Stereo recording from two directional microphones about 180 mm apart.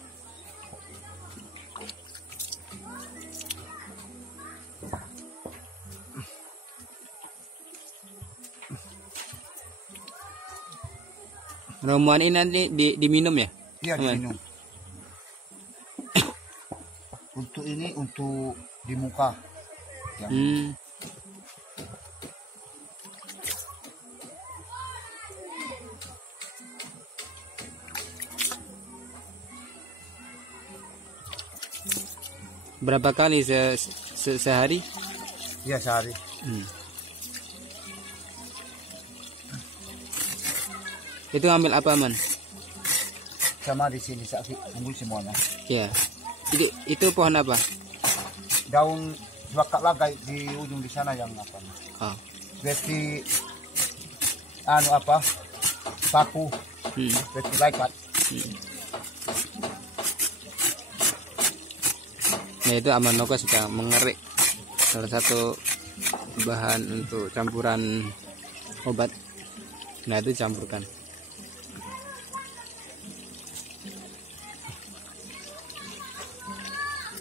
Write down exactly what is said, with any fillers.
Ramuan ini nanti di, diminum ya? Iya, diminum. Untuk ini untuk di muka. Ya. Hmm. Berapa kali se se sehari? Ya, sehari. Hmm. Itu ambil apa, Man? Sama di sini sakit, ambil semuanya. Ya. Itu, itu pohon apa? Daun bakak lagai di ujung di sana yang apa? Oh. Seperti anu apa? Paku. Hmm. Seperti laikat. Hmm. Nah, itu Amanoka sudah mengerik. Salah satu bahan untuk campuran obat. Nah, itu campurkan.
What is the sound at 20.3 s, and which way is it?
Speech, 35° right (ahead or behind).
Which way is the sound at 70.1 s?
35° right (ahead or behind).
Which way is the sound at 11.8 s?
35° right (ahead or behind).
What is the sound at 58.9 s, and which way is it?
Stir, 25° left (ahead or behind).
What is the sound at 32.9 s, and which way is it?
Speech, 35° right (ahead or behind).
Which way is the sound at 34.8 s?
30° left (ahead or behind).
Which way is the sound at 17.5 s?
Centre (ahead or behind).